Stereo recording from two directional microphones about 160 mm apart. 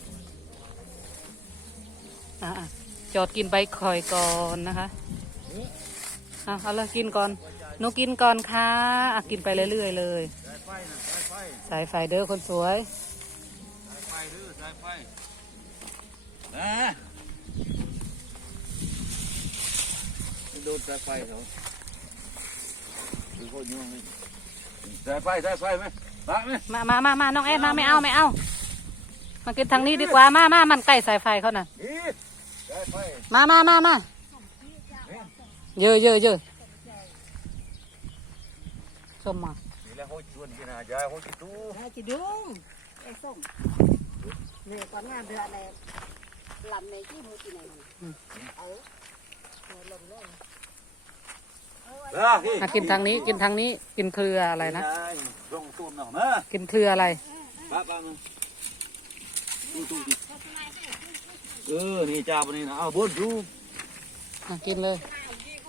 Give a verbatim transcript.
อ่ะจอดกินใบข่อยก่อนนะคะอ่ะเอาละกินก่อนหนูกินก่อนค่ะอ่ะกินไปเรื่อยๆเลยสายไฟเด้อคนสวยสายไฟเด้อสายไฟนะดูสายไฟเขาดูโคตรยุ่งเลยสายไฟสายไฟไหมมามามามาน้องแอนมาไม่เอาไม่เอามากินทางนี้ดีกว่ามามามันใกล้สายไฟเขาน่ะมามามามาเยอะเยอะเยอะส้มมานี่แหละเขาชวนกินอาจารย์เขาจิดูเขาจิดูไอ้ส้มเนี่ยก่อนงานเดือนอะไรลำในที่มือกินไหนเออลงเลยมากินทางนี้กินทางนี้กินเครืออะไรนะกินเครืออะไรเออนี่จ้าวันนี้นะเอาบดดูกินเลย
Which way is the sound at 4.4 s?
10° right (ahead or behind).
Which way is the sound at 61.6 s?
40° right (ahead or behind).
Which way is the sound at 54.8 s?
20° right (ahead or behind).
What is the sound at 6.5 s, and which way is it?
Speech, 10° right (ahead or behind).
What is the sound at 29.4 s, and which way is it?
Speech, 10° left (ahead or behind).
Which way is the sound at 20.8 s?
90° right.